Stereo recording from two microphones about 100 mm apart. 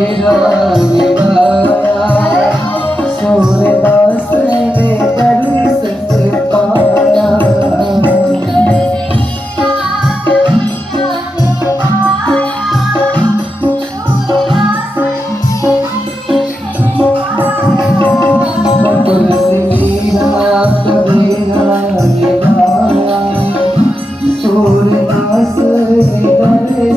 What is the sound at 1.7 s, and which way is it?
Music, 15° left (ahead or behind).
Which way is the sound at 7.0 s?
5° left (ahead or behind).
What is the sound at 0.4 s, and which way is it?
Music, 5° right (ahead or behind).